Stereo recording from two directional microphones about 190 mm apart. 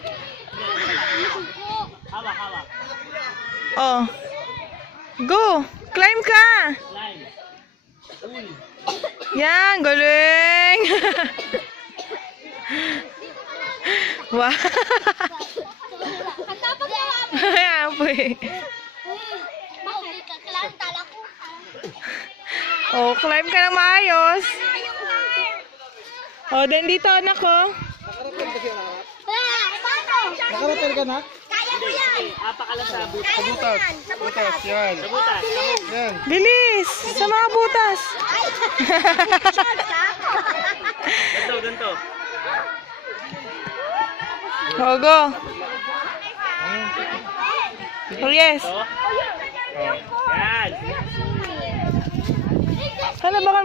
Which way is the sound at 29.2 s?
5° left (ahead or behind).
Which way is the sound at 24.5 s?
50° right (ahead or behind).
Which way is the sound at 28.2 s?
50° right (ahead or behind).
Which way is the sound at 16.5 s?
15° left (ahead or behind).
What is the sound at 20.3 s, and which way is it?
Children playing, centre (ahead or behind).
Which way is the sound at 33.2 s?
45° right (ahead or behind).